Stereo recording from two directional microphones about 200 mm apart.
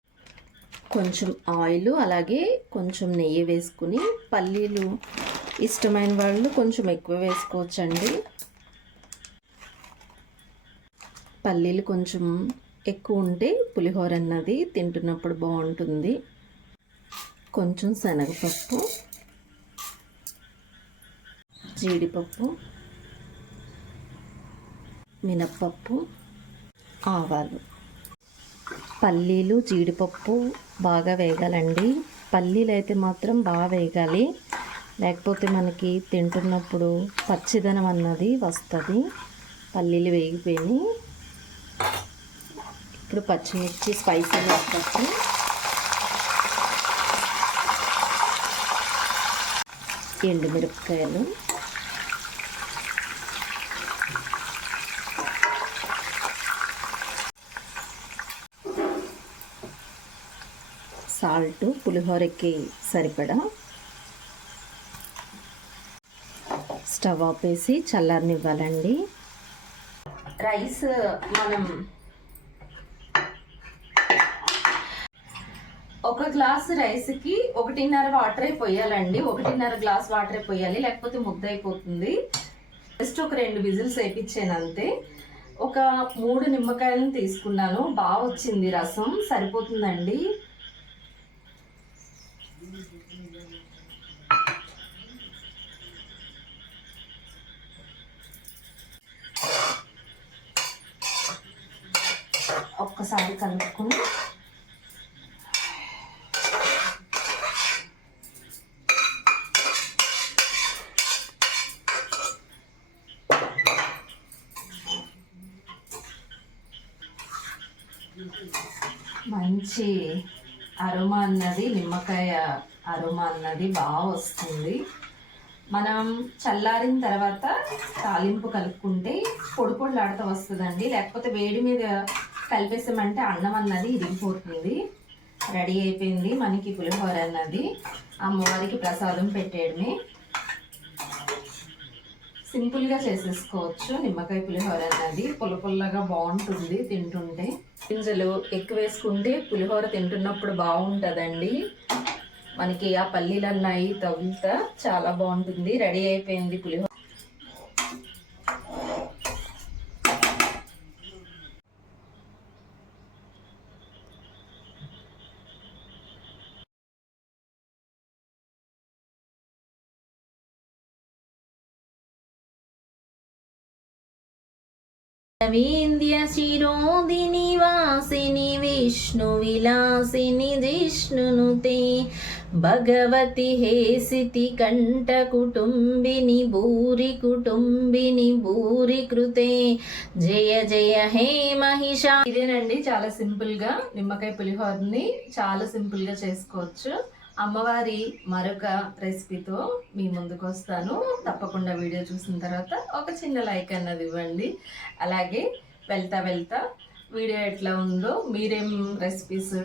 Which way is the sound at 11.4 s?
40° right (ahead or behind).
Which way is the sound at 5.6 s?
50° right (ahead or behind).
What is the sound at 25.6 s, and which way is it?
Speech, 45° right (ahead or behind).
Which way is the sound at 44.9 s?
5° left (ahead or behind).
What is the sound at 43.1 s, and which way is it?
Speech, 40° right (ahead or behind).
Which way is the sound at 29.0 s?
50° right (ahead or behind).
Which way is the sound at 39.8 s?
40° right (ahead or behind).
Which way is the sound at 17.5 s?
45° right (ahead or behind).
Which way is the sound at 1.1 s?
45° right (ahead or behind).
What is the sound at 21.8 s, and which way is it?
Speech, 50° right (ahead or behind).